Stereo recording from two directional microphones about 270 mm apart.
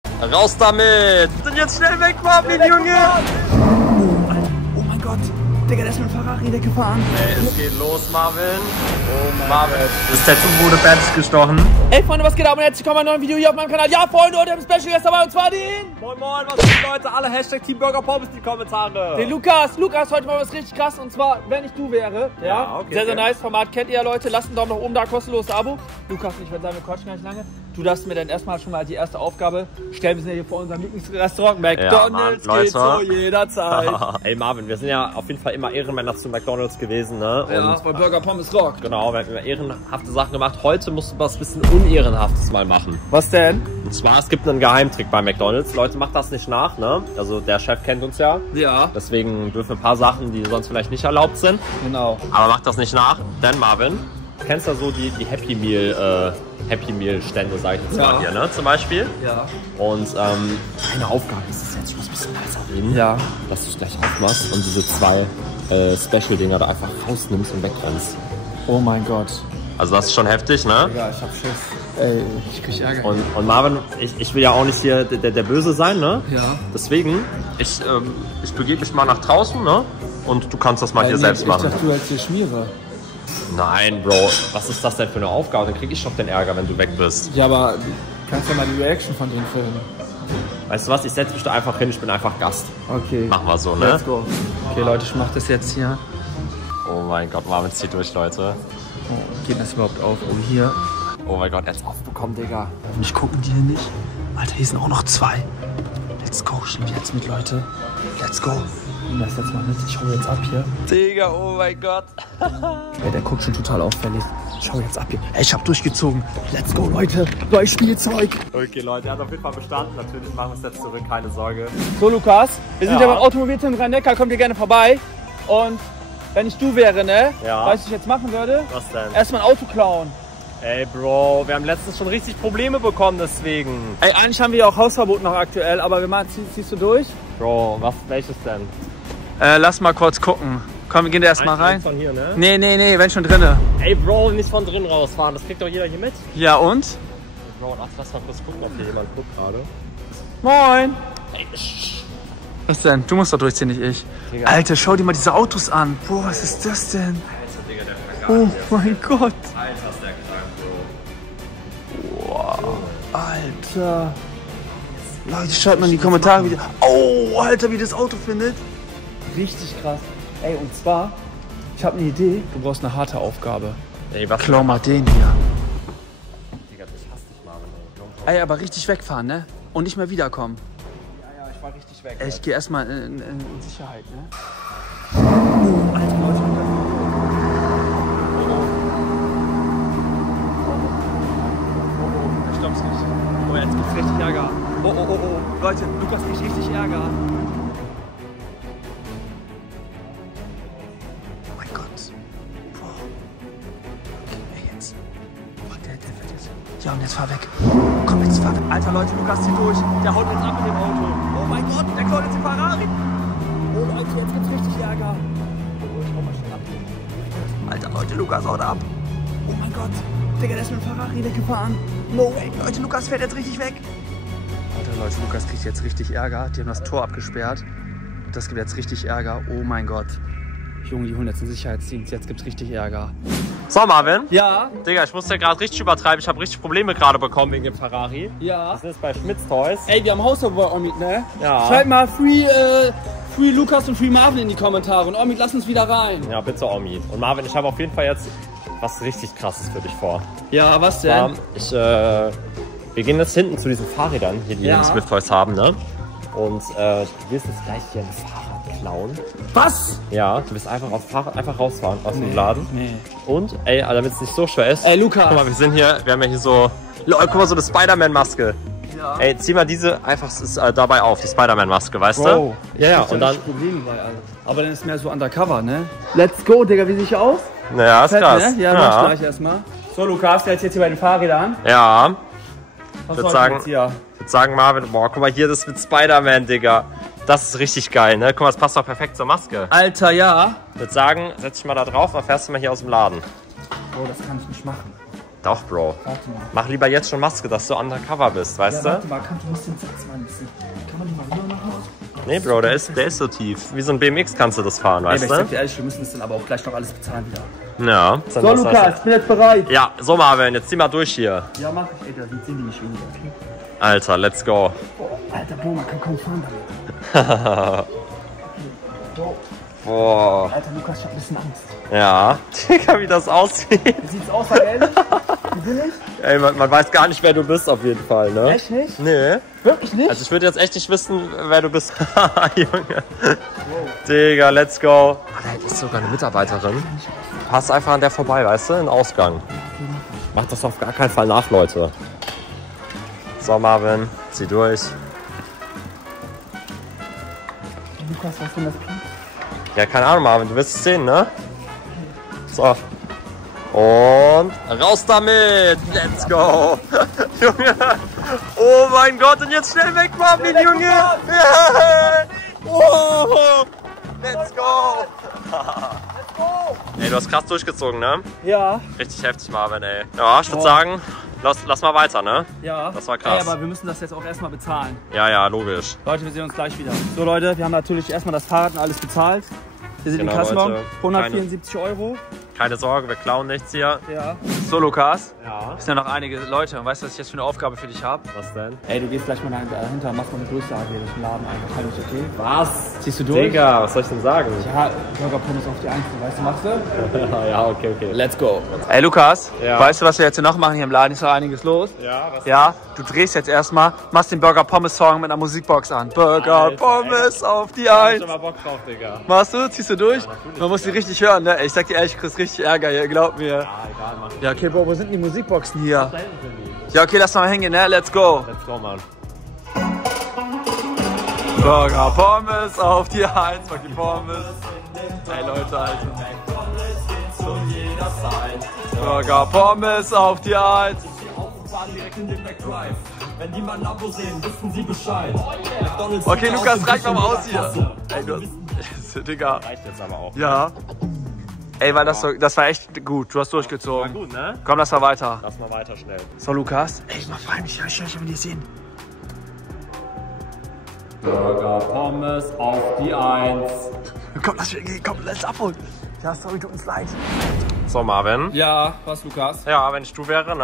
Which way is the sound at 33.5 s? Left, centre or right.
Centre.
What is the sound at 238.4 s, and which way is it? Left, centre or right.
Speech, left.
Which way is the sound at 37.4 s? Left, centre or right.
Left.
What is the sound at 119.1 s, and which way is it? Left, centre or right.
Speech, centre.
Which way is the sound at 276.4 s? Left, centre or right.
Centre.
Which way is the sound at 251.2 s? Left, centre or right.
Centre.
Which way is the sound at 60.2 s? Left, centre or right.
Centre.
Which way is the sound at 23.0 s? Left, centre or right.
Centre.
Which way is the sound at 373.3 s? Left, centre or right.
Centre.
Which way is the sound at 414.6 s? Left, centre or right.
Centre.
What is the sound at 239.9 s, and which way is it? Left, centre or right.
Speech, left.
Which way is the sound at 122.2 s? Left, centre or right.
Centre.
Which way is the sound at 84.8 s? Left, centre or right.
Centre.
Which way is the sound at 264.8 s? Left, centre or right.
Centre.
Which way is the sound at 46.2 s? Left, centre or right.
Centre.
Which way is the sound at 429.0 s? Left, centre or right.
Centre.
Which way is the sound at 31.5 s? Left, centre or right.
Centre.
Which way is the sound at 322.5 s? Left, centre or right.
Centre.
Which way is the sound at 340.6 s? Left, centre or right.
Centre.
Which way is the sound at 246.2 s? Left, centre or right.
Centre.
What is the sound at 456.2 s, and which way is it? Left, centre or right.
Speech, centre.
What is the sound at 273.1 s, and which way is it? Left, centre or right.
Speech, left.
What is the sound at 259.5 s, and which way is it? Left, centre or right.
Speech, centre.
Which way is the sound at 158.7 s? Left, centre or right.
Centre.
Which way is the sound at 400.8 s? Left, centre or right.
Centre.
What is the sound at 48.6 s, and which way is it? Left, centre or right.
Speech, left.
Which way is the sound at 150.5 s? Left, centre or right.
Centre.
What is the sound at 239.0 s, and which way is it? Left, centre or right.
Speech, centre.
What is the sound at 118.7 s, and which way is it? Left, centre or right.
Speech, left.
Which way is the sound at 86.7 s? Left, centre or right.
Left.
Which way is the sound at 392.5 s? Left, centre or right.
Centre.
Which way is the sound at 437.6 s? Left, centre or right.
Centre.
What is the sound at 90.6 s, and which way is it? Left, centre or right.
Speech, centre.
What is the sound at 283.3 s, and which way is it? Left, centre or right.
Speech, centre.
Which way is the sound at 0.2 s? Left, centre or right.
Centre.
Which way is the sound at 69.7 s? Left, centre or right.
Left.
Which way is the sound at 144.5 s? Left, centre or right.
Centre.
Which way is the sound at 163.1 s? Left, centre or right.
Centre.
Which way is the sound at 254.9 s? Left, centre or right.
Centre.